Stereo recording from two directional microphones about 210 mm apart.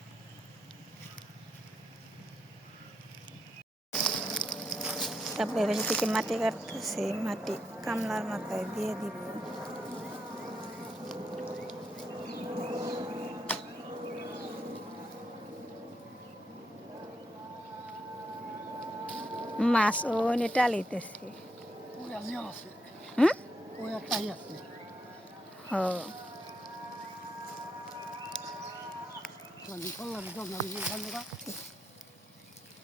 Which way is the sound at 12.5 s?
25° right (ahead or behind).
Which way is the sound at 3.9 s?
5° left (ahead or behind).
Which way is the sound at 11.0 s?
Centre (ahead or behind).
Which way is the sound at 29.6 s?
15° left (ahead or behind).